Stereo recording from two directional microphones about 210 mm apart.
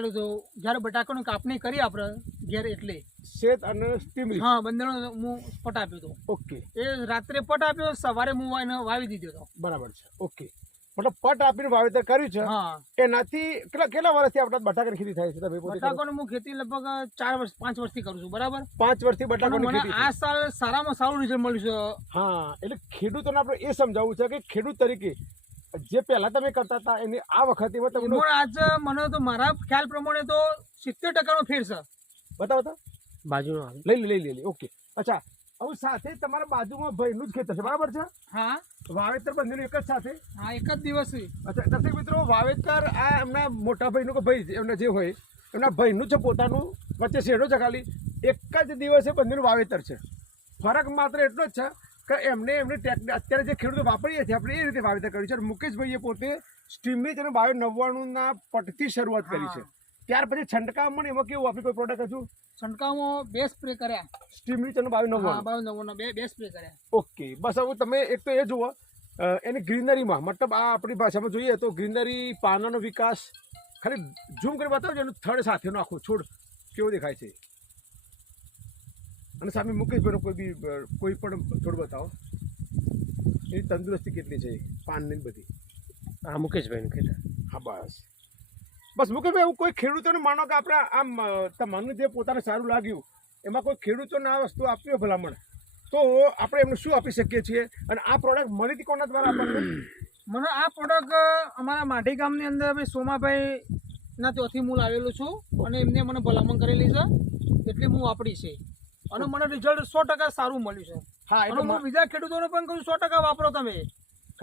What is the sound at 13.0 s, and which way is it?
Speech, 35° right (ahead or behind).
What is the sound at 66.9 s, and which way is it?
Speech, 10° left (ahead or behind).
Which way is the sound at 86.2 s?
10° left (ahead or behind).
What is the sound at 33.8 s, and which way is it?
A man's voice, 25° right (ahead or behind).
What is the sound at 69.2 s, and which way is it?
Speech, 5° left (ahead or behind).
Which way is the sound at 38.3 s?
55° left (ahead or behind).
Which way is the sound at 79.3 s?
50° left (ahead or behind).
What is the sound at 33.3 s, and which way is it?
Speech, 10° right (ahead or behind).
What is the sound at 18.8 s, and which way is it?
Speech, 35° right (ahead or behind).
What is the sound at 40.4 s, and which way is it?
Speech, 55° left (ahead or behind).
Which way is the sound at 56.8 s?
10° right (ahead or behind).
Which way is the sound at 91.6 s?
55° right (ahead or behind).